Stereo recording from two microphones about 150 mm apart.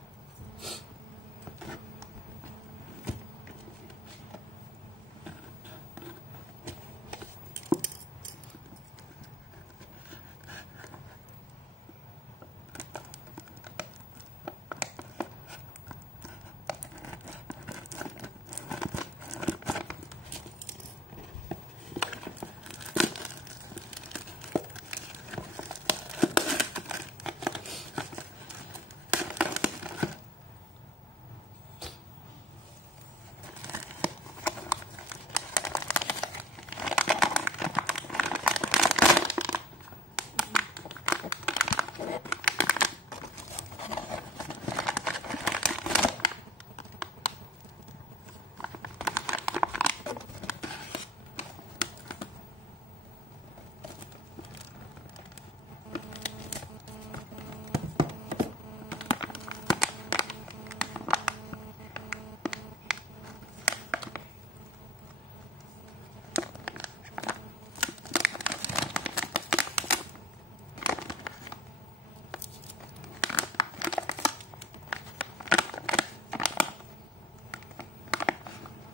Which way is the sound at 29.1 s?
10° right (ahead or behind).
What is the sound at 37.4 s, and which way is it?
Crumpling, 5° right (ahead or behind).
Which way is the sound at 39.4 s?
20° right (ahead or behind).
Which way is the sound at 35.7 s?
10° left (ahead or behind).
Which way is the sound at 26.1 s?
Centre (ahead or behind).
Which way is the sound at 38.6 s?
Centre (ahead or behind).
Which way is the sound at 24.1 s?
Centre (ahead or behind).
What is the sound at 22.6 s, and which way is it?
Crumpling, centre (ahead or behind).